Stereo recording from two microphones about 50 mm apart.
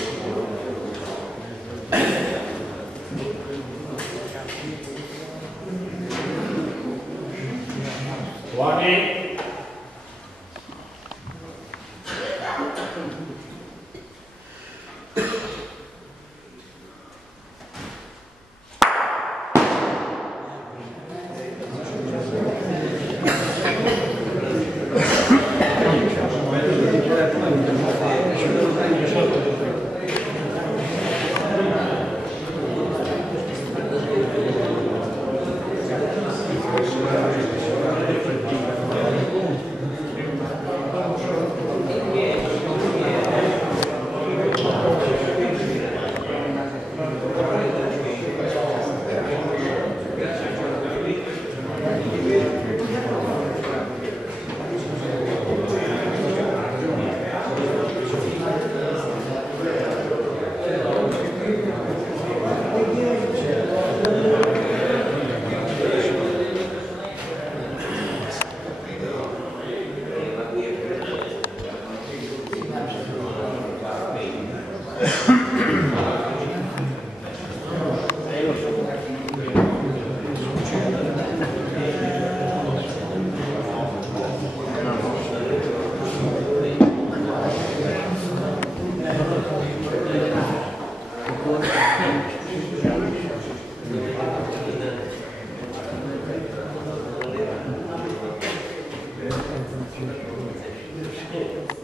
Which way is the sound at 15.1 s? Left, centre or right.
Right.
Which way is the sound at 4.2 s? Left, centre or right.
Centre.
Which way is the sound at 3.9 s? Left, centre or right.
Left.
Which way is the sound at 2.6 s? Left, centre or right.
Centre.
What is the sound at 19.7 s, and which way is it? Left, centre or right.
Fireworks, centre.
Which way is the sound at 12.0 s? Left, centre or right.
Centre.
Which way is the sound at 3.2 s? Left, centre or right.
Centre.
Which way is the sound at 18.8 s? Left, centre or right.
Centre.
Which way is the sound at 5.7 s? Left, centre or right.
Centre.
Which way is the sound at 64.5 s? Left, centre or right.
Centre.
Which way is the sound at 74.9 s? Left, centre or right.
Centre.